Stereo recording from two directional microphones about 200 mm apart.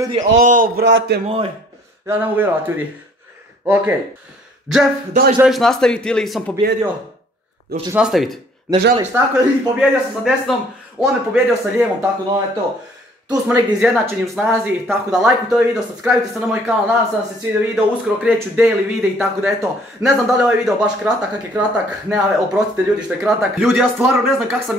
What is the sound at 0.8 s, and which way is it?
A man's voice, 60° right (ahead or behind).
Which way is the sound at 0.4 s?
45° right (ahead or behind).